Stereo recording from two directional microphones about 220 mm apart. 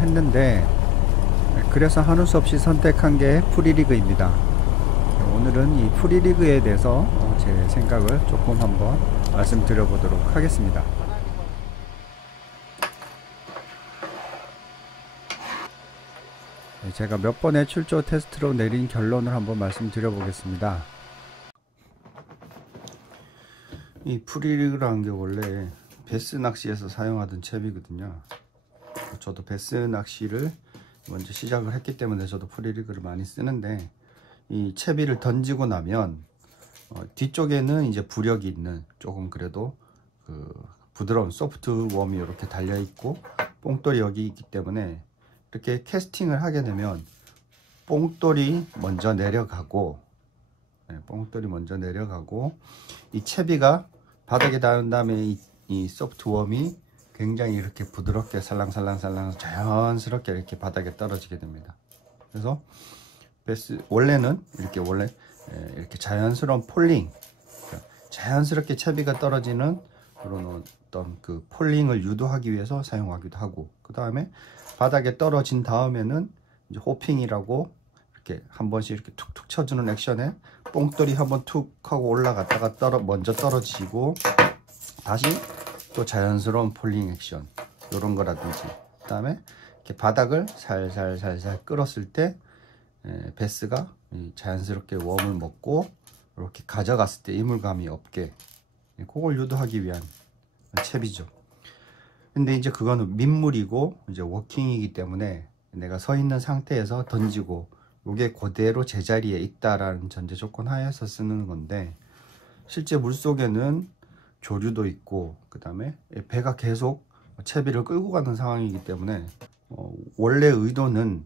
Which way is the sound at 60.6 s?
20° right (ahead or behind).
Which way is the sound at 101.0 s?
20° right (ahead or behind).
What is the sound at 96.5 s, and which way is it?
Speech, 20° right (ahead or behind).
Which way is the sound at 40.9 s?
20° right (ahead or behind).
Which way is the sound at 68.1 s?
20° right (ahead or behind).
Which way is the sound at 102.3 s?
15° right (ahead or behind).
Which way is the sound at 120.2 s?
15° right (ahead or behind).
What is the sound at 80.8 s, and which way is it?
Speech, 20° right (ahead or behind).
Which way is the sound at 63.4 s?
20° right (ahead or behind).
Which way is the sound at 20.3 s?
Centre (ahead or behind).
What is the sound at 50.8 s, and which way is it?
A man's voice, 20° right (ahead or behind).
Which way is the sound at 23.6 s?
15° right (ahead or behind).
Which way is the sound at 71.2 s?
20° right (ahead or behind).